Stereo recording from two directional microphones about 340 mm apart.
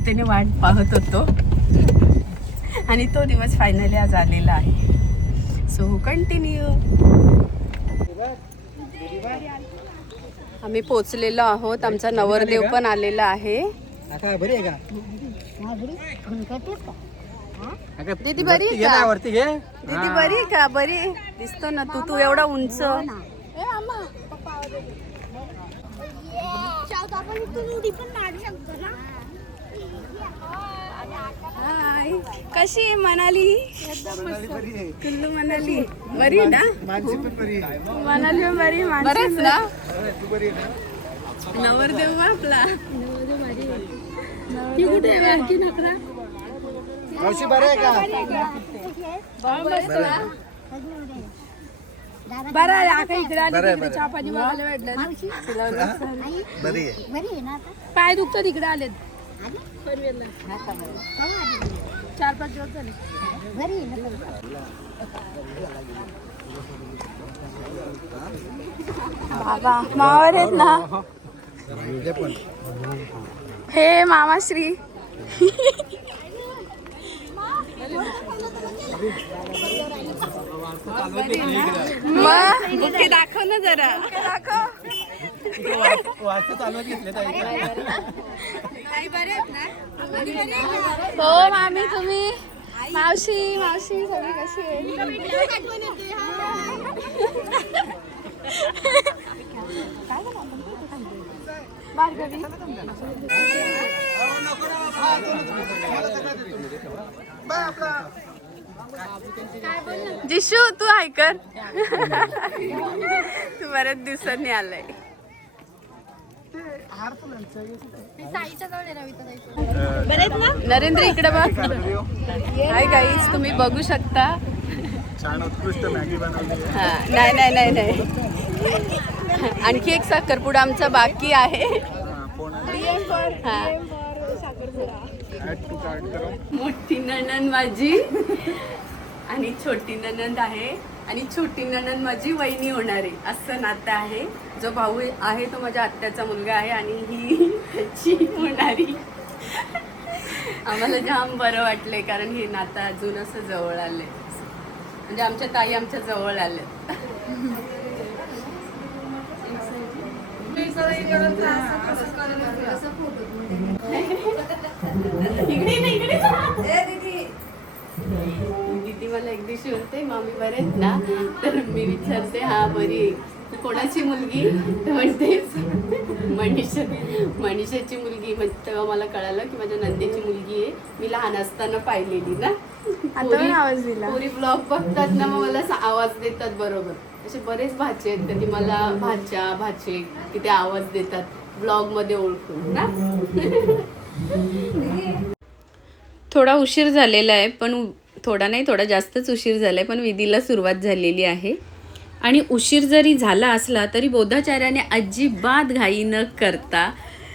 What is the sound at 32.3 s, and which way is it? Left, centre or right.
Speech, centre.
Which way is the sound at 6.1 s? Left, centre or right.
Centre.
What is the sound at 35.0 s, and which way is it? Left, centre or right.
A woman's voice, left.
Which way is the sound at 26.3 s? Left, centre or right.
Centre.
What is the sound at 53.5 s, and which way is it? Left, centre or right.
Speech, right.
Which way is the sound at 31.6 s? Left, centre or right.
Left.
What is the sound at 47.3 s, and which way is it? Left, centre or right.
Speech, right.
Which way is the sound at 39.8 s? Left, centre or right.
Right.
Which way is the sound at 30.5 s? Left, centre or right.
Centre.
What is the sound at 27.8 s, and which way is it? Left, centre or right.
Speech, centre.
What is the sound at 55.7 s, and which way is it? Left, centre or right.
Speech, right.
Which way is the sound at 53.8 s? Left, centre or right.
Centre.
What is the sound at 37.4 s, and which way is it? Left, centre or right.
Speech, right.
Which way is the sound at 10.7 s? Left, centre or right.
Centre.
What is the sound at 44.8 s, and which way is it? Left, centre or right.
A woman's voice, left.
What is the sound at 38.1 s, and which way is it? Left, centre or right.
A woman's voice, centre.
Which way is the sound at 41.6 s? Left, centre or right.
Left.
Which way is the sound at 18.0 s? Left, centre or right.
Centre.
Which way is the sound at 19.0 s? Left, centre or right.
Centre.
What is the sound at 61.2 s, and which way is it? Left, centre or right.
A child's voice, left.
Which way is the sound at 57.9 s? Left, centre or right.
Centre.